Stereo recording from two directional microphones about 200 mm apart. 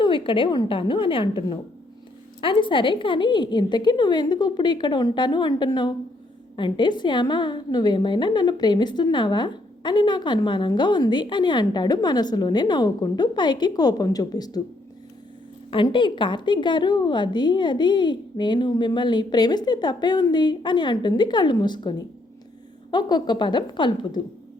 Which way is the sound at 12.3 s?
20° left (ahead or behind).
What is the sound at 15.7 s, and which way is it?
A woman's voice, 25° left (ahead or behind).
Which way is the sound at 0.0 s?
25° left (ahead or behind).